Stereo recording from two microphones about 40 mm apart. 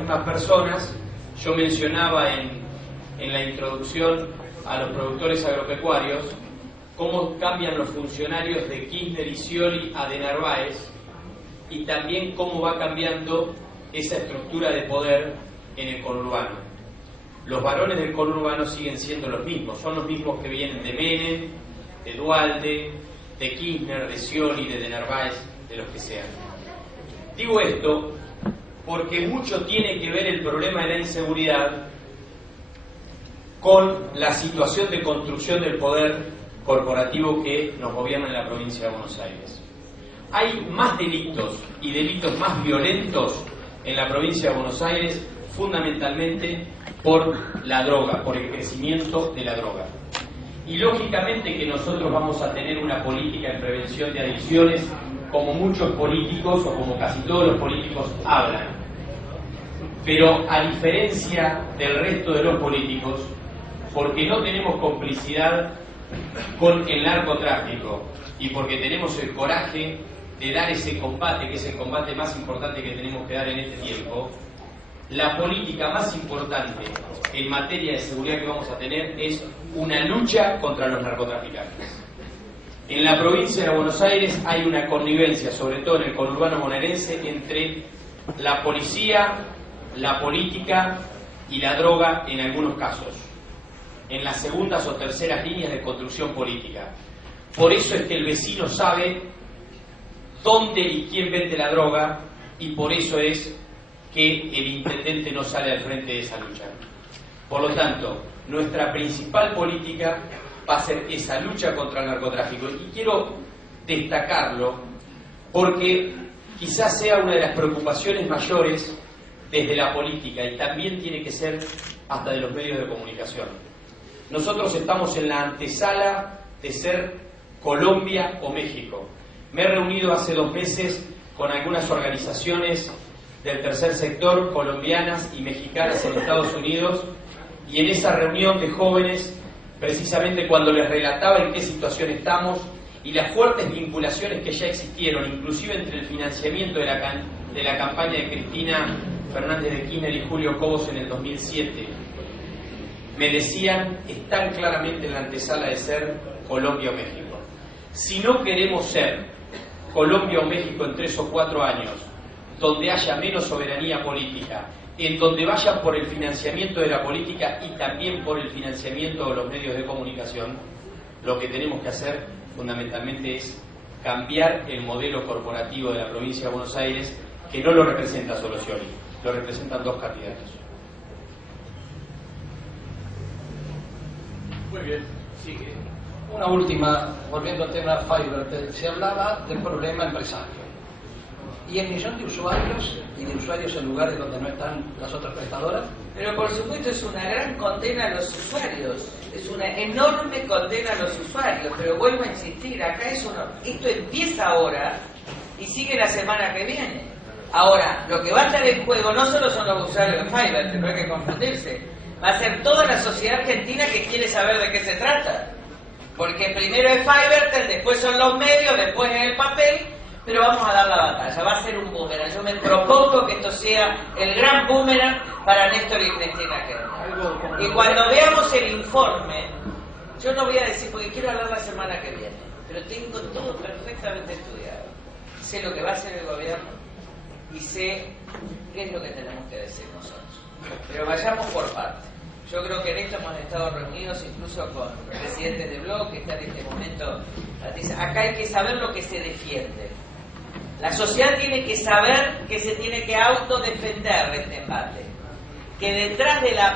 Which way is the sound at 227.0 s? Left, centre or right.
Left.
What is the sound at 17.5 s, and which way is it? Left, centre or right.
A man's voice, left.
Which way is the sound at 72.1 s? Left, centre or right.
Left.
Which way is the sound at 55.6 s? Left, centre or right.
Right.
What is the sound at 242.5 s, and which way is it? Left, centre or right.
A man's voice, left.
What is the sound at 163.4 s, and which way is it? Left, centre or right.
A man's voice, left.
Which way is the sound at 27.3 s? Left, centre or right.
Left.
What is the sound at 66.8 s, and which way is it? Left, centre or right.
A man's voice, left.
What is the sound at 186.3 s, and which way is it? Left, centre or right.
A man's voice, left.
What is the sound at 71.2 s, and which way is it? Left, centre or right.
A man's voice, centre.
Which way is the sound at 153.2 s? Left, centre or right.
Left.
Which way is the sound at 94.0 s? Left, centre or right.
Left.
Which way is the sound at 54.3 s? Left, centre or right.
Right.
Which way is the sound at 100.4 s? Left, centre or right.
Left.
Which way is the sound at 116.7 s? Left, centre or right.
Left.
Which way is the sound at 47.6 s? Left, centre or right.
Left.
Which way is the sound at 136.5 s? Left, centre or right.
Left.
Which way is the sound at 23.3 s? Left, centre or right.
Left.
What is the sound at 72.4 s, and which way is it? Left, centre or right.
A man's voice, left.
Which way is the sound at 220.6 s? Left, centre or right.
Left.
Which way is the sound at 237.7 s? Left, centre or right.
Left.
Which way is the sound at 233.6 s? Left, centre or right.
Left.